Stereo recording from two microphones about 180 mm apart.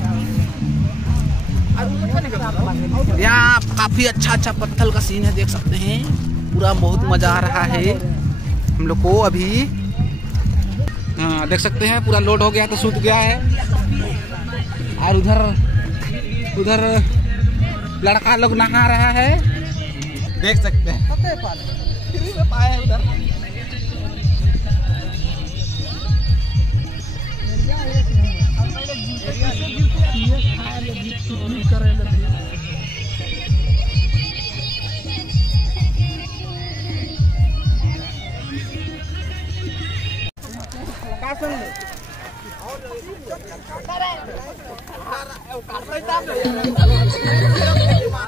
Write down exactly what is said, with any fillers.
यहाँ काफी अच्छा अच्छा पत्थर का सीन है, देख सकते हैं। पूरा बहुत मजा आ रहा है हम लोग को अभी। हाँ देख सकते हैं पूरा लोड हो गया तो सूत गया है। और उधर उधर लड़का लोग नहा रहा है, देख सकते हैं। उधर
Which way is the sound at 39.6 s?
70° left (ahead or behind).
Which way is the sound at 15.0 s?
50° left (ahead or behind).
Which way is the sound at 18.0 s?
65° left (ahead or behind).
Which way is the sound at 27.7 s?
45° left (ahead or behind).